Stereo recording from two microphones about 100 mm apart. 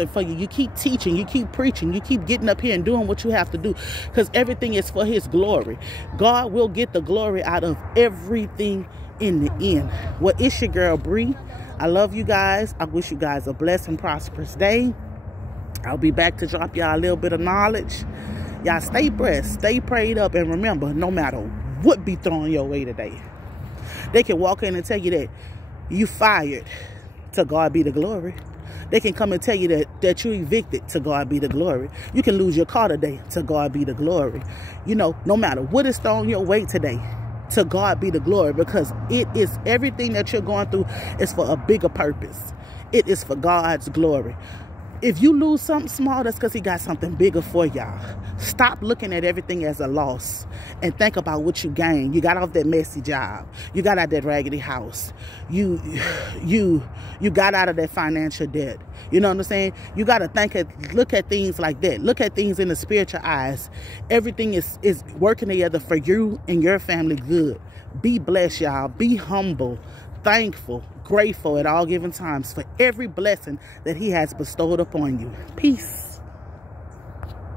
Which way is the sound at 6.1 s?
45° right (ahead or behind).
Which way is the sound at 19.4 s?
35° right (ahead or behind).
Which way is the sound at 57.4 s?
30° right (ahead or behind).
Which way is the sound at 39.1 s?
40° right (ahead or behind).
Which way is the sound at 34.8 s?
35° right (ahead or behind).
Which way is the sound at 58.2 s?
35° right (ahead or behind).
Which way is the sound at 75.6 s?
20° right (ahead or behind).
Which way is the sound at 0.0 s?
50° right (ahead or behind).